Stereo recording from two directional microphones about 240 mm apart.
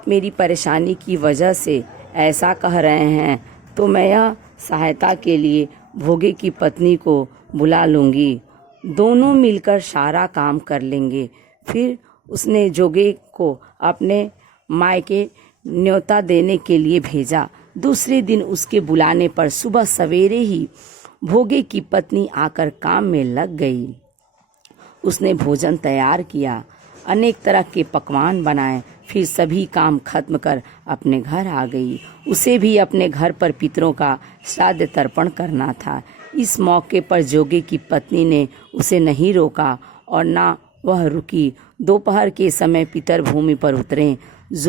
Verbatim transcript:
मेरी परेशानी की वजह से ऐसा कह रहे हैं तो मैं यह सहायता के लिए भोगे की पत्नी को बुला लूँगी। दोनों मिलकर सारा काम कर लेंगे। फिर उसने जोगे को अपने मायके न्योता देने के लिए भेजा। दूसरे दिन उसके बुलाने पर सुबह सवेरे ही भोगे की पत्नी आकर काम में लग गई। उसने भोजन तैयार किया, अनेक तरह के पकवान बनाए, फिर सभी काम खत्म कर अपने घर आ गई। उसे भी अपने घर पर पितरों का श्राद्ध तर्पण करना था। इस मौके पर जोगे की पत्नी ने उसे नहीं रोका और ना वह रुकी। दोपहर के समय पितर भूमि पर उतरे।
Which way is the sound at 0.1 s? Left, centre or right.
Right.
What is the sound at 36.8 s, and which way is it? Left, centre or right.
A man's voice, right.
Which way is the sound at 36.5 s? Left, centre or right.
Right.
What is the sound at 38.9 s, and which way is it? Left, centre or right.
A man's voice, right.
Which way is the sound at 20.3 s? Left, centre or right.
Right.